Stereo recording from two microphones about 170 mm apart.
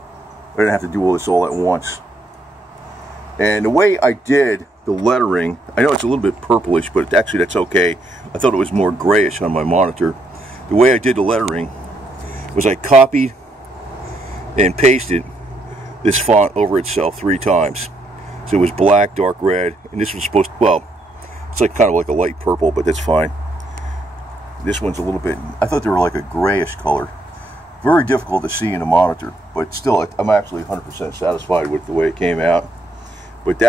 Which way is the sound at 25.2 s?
10° left (ahead or behind).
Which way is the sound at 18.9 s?
45° right (ahead or behind).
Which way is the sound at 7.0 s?
5° left (ahead or behind).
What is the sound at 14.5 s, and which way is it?
Speech, 40° right (ahead or behind).